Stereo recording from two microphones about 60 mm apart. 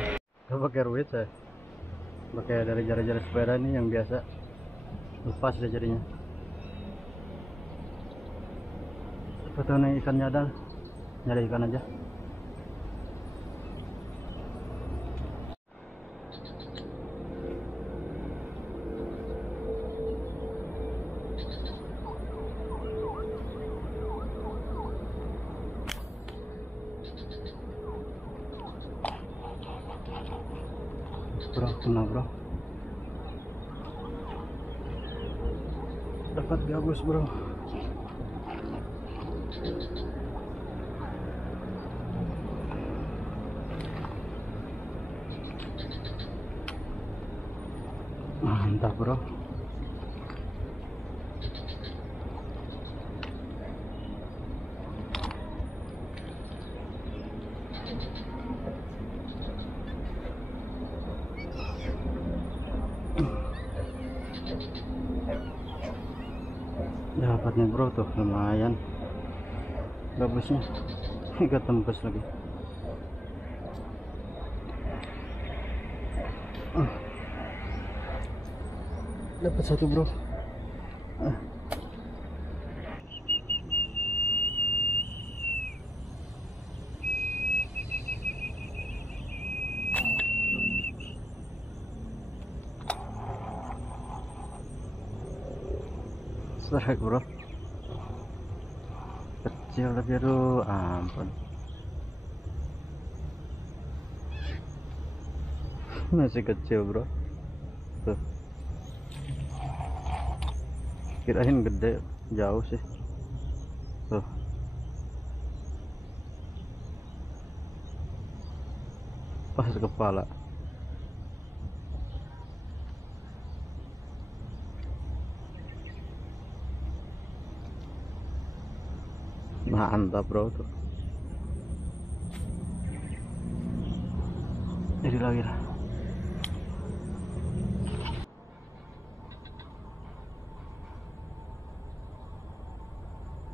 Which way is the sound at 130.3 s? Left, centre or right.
Centre.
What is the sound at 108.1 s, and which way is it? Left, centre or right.
Speech, left.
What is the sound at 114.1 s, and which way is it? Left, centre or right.
Speech, centre.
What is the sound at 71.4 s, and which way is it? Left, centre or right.
Speech, left.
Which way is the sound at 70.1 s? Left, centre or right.
Left.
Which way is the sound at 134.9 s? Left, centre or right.
Left.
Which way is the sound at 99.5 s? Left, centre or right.
Centre.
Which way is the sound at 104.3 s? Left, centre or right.
Centre.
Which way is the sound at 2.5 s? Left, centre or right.
Left.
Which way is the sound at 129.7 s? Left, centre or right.
Right.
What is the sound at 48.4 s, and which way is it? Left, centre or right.
Speech, centre.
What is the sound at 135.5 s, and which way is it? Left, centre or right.
Vehicle, left.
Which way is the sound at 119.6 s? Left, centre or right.
Left.